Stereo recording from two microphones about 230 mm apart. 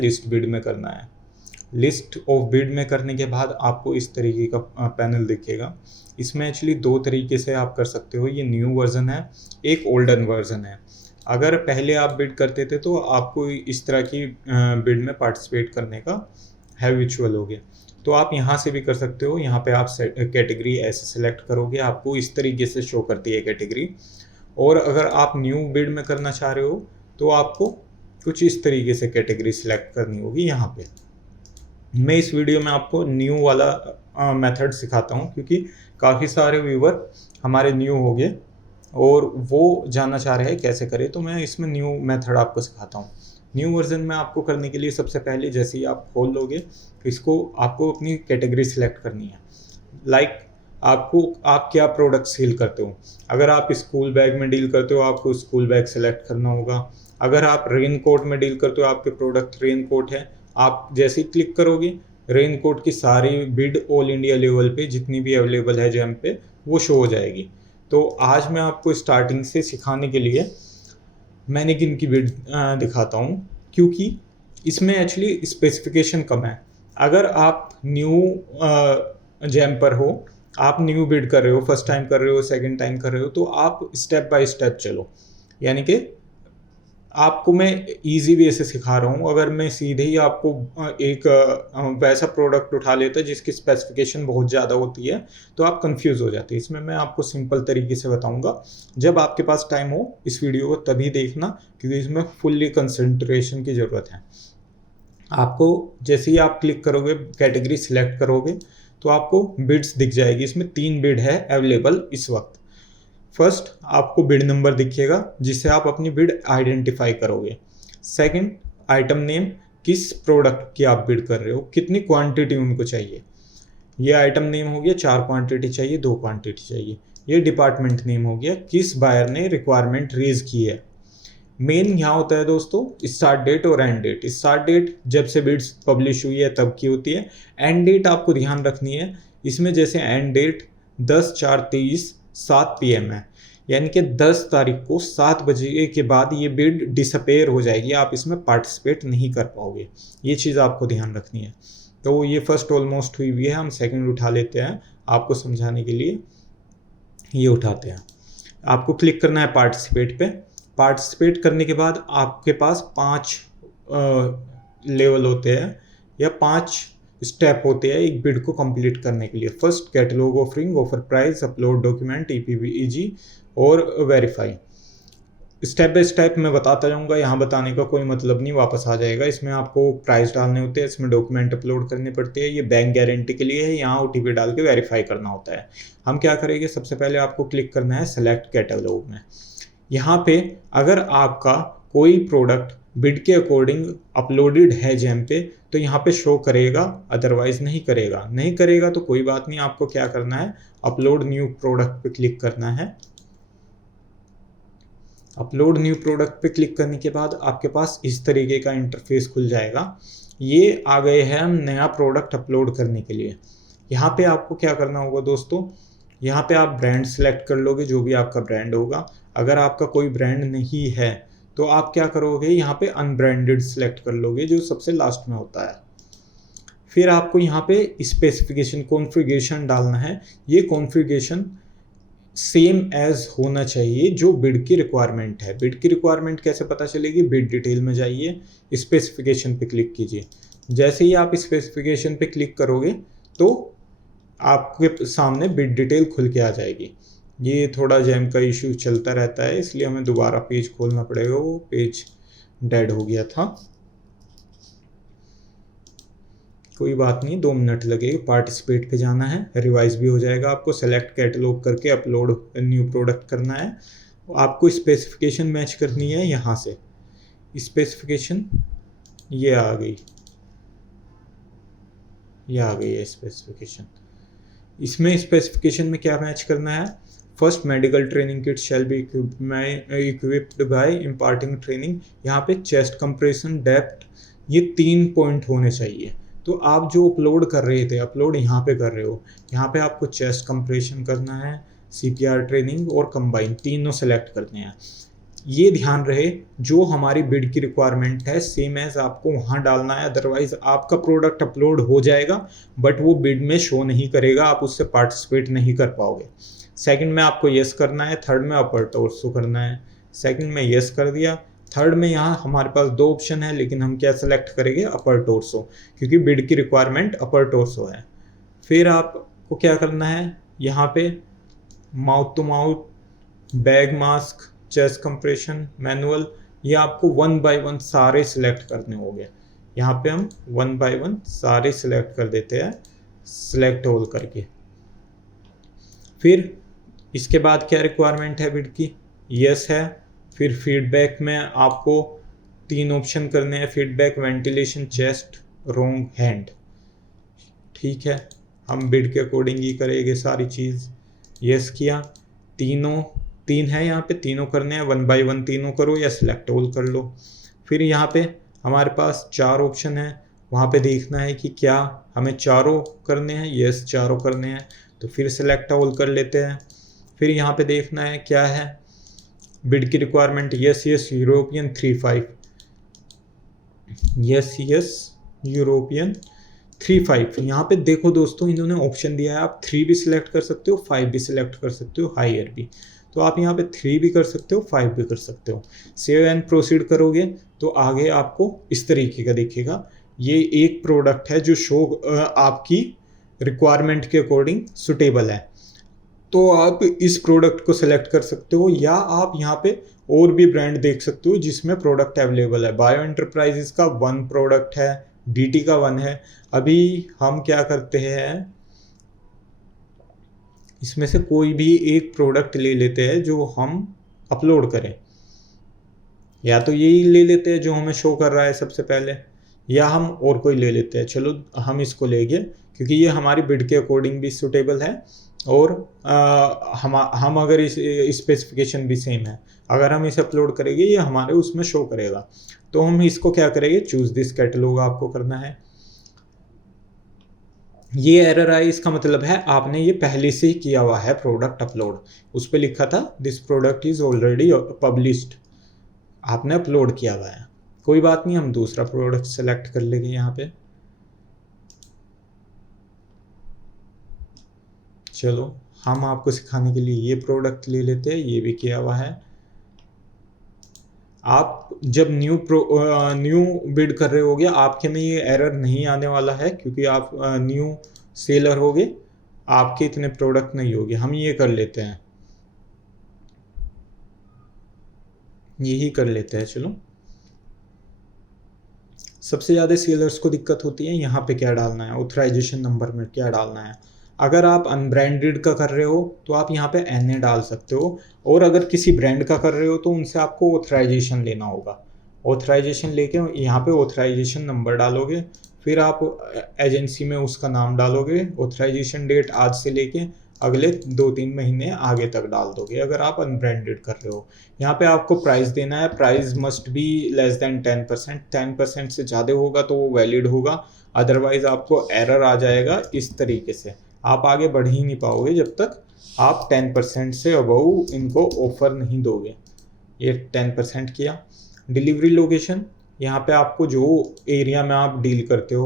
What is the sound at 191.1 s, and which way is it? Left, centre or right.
Speech, left.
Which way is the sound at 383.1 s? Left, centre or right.
Left.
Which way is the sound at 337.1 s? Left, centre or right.
Left.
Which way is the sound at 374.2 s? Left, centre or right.
Left.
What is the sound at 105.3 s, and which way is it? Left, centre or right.
Speech, left.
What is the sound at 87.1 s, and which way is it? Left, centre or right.
Speech, left.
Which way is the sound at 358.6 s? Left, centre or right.
Left.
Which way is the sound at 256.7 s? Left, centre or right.
Left.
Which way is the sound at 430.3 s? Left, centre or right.
Left.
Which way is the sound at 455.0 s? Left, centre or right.
Left.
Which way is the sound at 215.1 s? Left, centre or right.
Left.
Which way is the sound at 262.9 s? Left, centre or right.
Left.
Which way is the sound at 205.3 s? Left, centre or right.
Left.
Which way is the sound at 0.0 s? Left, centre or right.
Left.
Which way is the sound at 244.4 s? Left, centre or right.
Left.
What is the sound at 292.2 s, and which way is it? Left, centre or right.
Speech, left.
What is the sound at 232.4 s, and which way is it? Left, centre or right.
Speech, left.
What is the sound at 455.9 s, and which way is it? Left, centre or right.
Speech, left.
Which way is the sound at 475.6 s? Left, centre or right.
Left.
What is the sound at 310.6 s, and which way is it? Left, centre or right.
Speech, left.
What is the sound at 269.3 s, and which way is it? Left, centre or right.
Speech, left.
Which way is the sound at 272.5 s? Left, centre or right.
Left.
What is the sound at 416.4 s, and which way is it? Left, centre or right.
Speech, left.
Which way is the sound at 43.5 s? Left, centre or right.
Left.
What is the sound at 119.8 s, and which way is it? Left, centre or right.
Speech, left.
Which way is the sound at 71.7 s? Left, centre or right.
Left.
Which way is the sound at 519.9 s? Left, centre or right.
Left.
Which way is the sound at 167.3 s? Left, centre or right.
Left.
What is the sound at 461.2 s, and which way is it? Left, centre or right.
Speech, left.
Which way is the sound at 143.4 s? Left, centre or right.
Left.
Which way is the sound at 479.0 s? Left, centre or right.
Left.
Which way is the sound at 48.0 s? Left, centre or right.
Left.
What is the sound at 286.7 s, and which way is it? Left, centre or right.
Speech, left.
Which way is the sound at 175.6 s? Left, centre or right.
Left.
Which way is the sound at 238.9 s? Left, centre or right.
Left.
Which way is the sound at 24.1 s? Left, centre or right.
Left.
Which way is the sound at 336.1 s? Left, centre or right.
Left.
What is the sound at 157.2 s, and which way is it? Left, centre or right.
Speech, left.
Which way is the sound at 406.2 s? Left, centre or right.
Left.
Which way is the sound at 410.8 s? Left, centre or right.
Left.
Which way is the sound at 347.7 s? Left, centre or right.
Left.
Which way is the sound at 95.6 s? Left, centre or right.
Left.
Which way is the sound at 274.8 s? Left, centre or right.
Left.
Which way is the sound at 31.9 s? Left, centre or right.
Left.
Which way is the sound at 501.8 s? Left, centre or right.
Left.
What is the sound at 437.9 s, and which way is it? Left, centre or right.
Speech, left.